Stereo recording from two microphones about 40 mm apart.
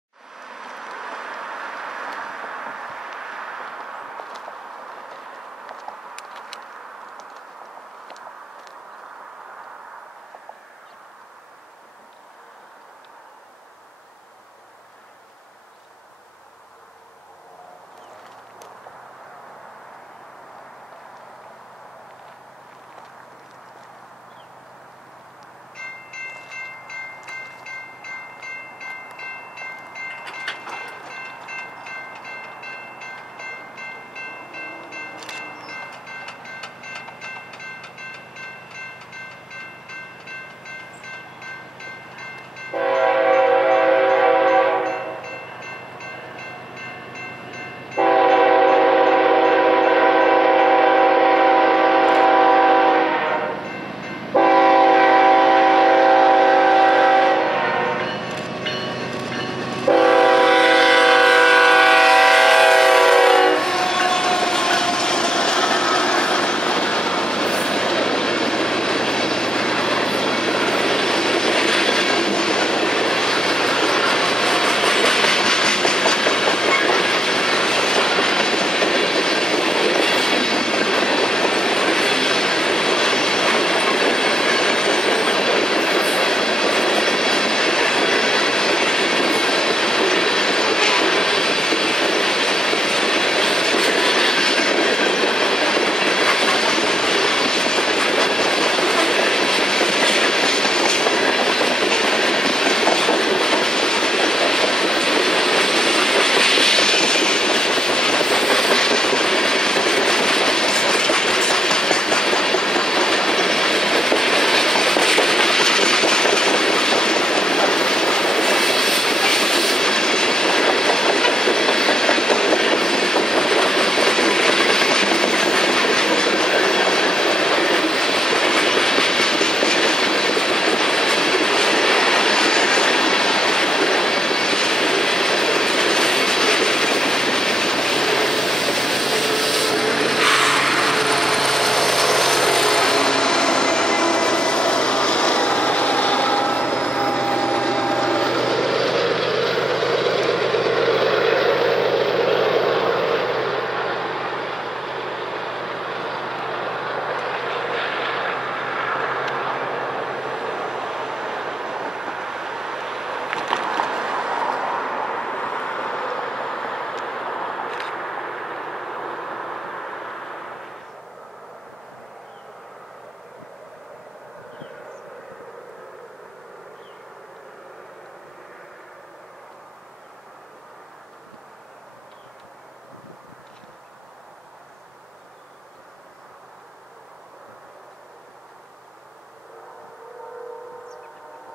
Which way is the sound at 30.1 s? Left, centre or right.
Centre.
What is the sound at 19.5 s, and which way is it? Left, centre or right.
Vehicle, centre.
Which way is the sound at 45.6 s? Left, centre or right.
Centre.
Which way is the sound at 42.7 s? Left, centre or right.
Centre.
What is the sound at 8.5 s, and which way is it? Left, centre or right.
Vehicle, centre.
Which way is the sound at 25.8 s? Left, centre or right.
Centre.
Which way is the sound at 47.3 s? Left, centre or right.
Centre.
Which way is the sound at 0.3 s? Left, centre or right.
Centre.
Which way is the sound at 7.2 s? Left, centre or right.
Centre.